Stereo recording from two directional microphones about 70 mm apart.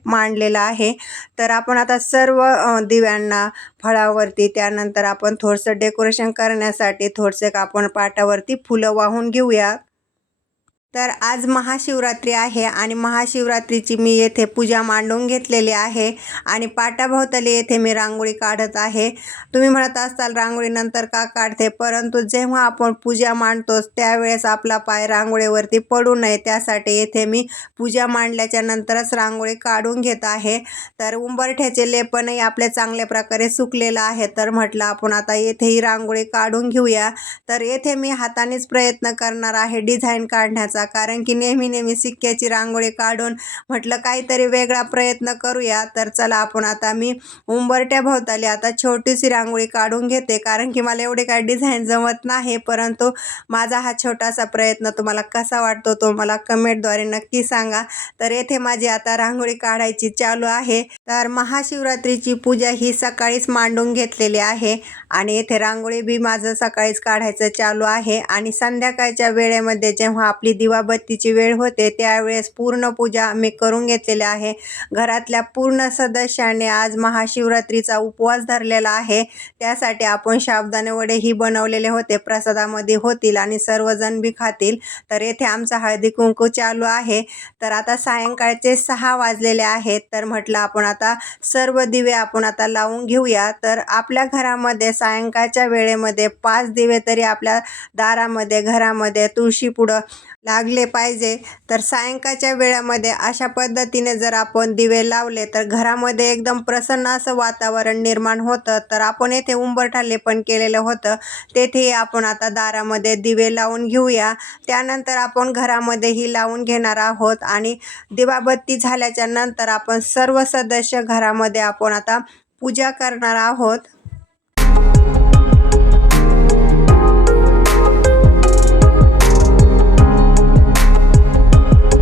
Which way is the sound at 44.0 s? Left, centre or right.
Left.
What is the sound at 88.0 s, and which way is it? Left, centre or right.
A woman's voice, left.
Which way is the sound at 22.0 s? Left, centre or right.
Left.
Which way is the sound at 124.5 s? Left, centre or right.
Centre.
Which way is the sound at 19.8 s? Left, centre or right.
Left.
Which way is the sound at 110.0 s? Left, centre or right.
Left.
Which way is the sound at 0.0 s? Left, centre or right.
Centre.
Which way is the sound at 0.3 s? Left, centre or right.
Left.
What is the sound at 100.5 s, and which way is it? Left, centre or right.
A woman's voice, left.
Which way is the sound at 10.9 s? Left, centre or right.
Left.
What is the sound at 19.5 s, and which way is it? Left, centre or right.
Speech, left.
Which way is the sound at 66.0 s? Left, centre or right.
Left.